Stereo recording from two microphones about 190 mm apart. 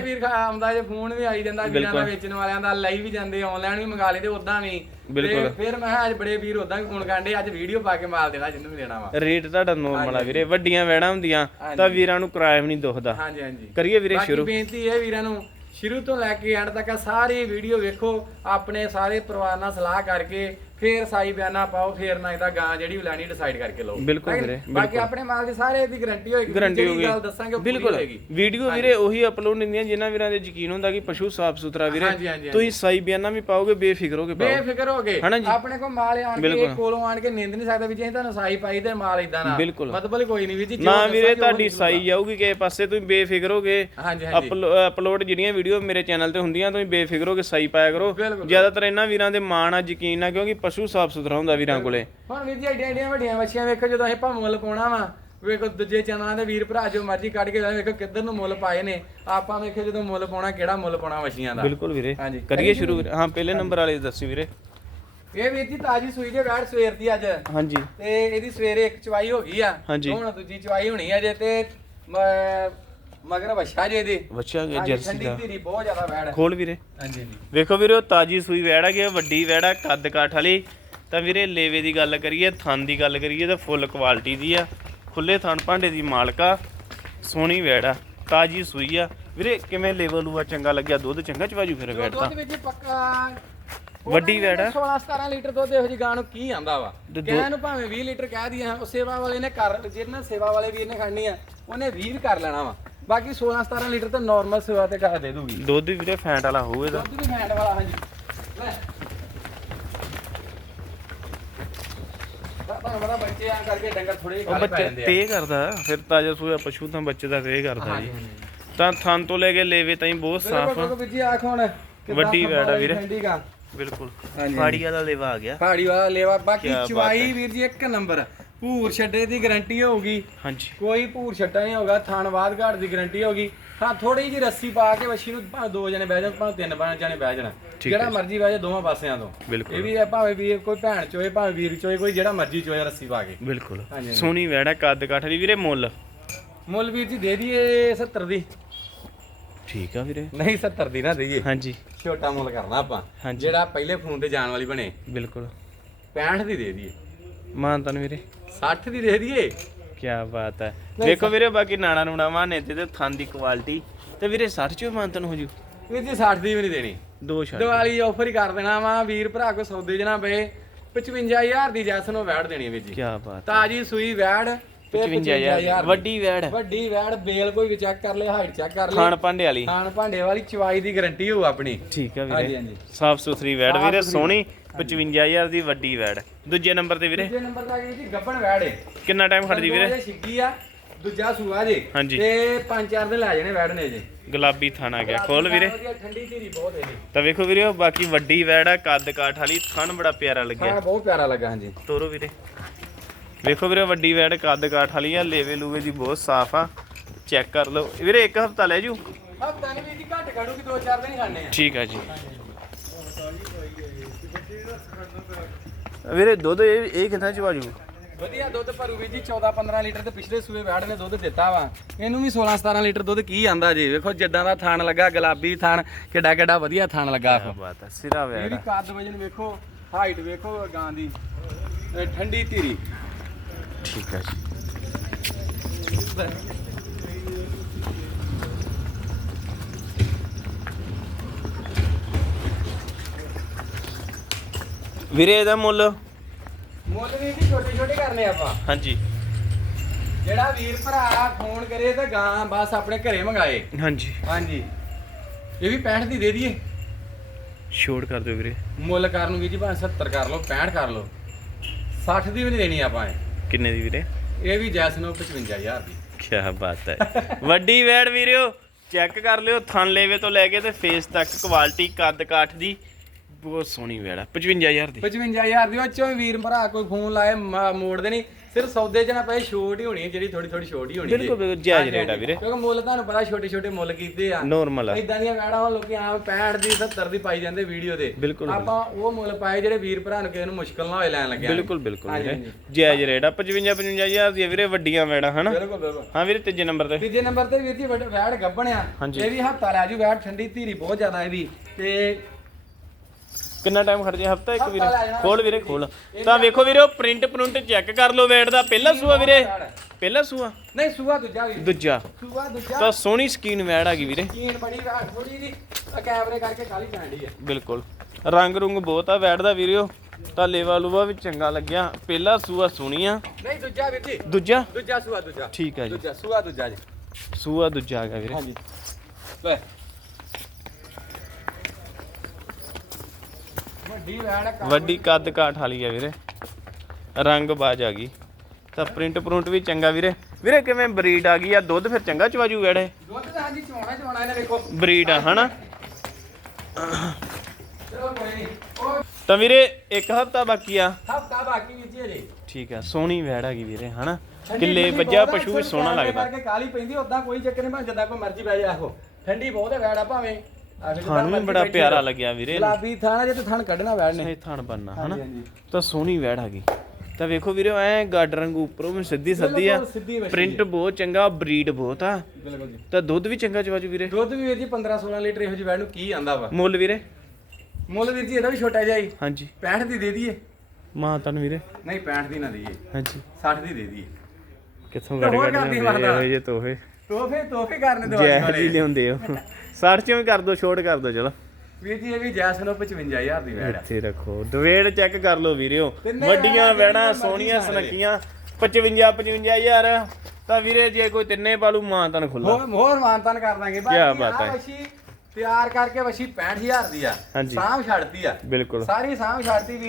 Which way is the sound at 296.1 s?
5° right (ahead or behind).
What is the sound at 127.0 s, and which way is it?
Speech, 45° right (ahead or behind).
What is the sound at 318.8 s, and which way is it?
Speech, centre (ahead or behind).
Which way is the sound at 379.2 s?
10° right (ahead or behind).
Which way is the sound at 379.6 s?
5° left (ahead or behind).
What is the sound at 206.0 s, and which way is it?
Speech, 5° right (ahead or behind).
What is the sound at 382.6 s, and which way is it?
A man's voice, 20° right (ahead or behind).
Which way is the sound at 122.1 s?
15° right (ahead or behind).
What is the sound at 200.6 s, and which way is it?
Speech, 25° left (ahead or behind).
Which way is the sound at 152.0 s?
15° left (ahead or behind).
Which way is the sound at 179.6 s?
30° left (ahead or behind).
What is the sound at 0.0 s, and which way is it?
A man's voice, centre (ahead or behind).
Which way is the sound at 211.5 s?
5° right (ahead or behind).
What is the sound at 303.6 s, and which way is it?
A man's voice, 20° left (ahead or behind).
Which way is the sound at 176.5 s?
30° left (ahead or behind).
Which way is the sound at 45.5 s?
5° left (ahead or behind).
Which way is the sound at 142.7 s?
10° right (ahead or behind).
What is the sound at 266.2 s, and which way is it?
Speech, 20° right (ahead or behind).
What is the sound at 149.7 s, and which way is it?
A man's voice, centre (ahead or behind).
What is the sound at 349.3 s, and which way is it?
Speech, centre (ahead or behind).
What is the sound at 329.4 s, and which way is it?
Speech, 30° right (ahead or behind).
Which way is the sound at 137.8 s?
15° right (ahead or behind).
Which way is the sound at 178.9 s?
5° right (ahead or behind).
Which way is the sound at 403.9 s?
15° right (ahead or behind).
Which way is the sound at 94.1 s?
10° right (ahead or behind).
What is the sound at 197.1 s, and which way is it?
Speech, 5° right (ahead or behind).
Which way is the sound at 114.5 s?
Centre (ahead or behind).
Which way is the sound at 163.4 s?
15° right (ahead or behind).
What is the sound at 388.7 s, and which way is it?
A man's voice, 20° right (ahead or behind).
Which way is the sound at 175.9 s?
5° right (ahead or behind).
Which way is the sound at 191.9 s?
10° right (ahead or behind).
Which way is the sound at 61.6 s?
15° left (ahead or behind).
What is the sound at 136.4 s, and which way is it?
Speech, 5° right (ahead or behind).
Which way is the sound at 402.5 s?
30° left (ahead or behind).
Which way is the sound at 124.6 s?
Centre (ahead or behind).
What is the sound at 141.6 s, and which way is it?
Speech, 40° right (ahead or behind).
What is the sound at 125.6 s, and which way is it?
Speech, 40° right (ahead or behind).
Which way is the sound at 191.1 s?
5° left (ahead or behind).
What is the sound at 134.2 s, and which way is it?
Speech, 35° right (ahead or behind).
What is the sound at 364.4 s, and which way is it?
A man's voice, centre (ahead or behind).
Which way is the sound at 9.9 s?
15° left (ahead or behind).